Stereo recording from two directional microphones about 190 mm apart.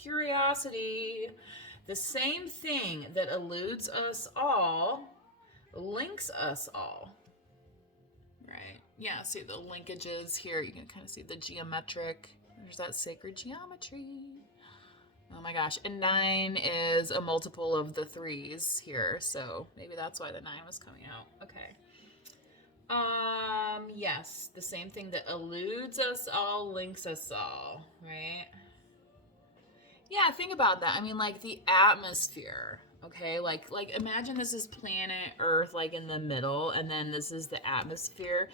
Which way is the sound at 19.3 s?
25° left (ahead or behind).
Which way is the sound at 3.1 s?
30° left (ahead or behind).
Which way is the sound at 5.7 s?
25° left (ahead or behind).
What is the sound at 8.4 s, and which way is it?
Speech, 40° left (ahead or behind).